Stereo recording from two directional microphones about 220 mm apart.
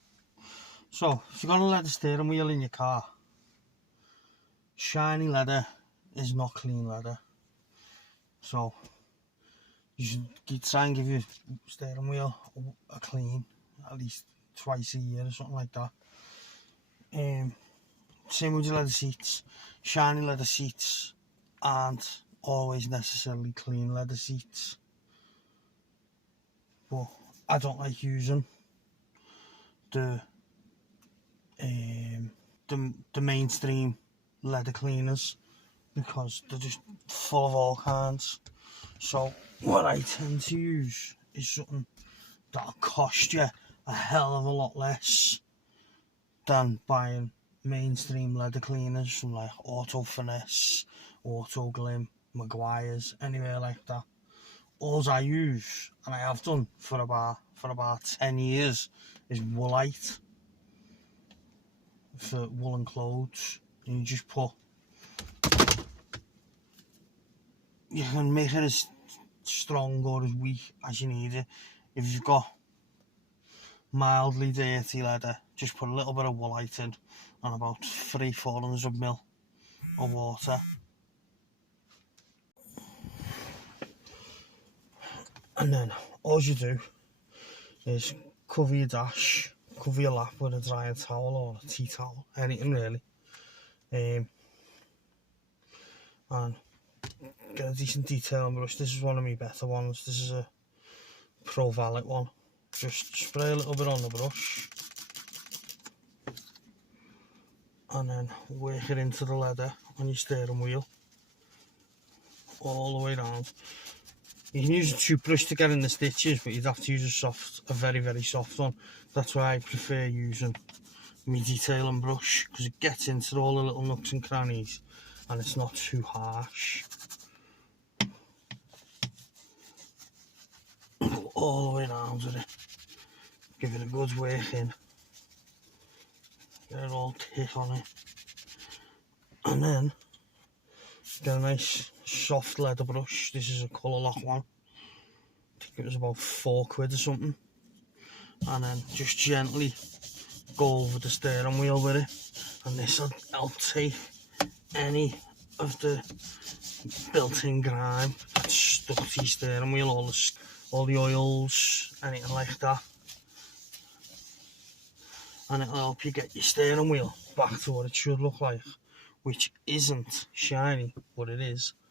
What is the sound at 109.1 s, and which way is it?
Speech, 35° left (ahead or behind).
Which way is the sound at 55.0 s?
25° left (ahead or behind).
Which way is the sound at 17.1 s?
15° left (ahead or behind).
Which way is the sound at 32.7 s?
25° left (ahead or behind).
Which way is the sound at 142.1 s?
35° left (ahead or behind).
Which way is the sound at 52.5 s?
35° left (ahead or behind).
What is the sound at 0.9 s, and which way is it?
Speech, 25° left (ahead or behind).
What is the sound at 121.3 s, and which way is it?
Speech, 30° left (ahead or behind).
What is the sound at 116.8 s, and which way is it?
Speech, 35° left (ahead or behind).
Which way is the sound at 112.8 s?
35° left (ahead or behind).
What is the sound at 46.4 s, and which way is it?
Speech, 30° left (ahead or behind).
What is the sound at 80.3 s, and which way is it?
Speech, 30° left (ahead or behind).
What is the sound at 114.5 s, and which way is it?
Speech, 35° left (ahead or behind).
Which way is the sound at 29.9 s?
25° left (ahead or behind).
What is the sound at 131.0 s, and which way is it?
Speech, 25° left (ahead or behind).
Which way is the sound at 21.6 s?
25° left (ahead or behind).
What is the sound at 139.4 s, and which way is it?
Speech, 35° left (ahead or behind).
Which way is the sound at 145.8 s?
35° left (ahead or behind).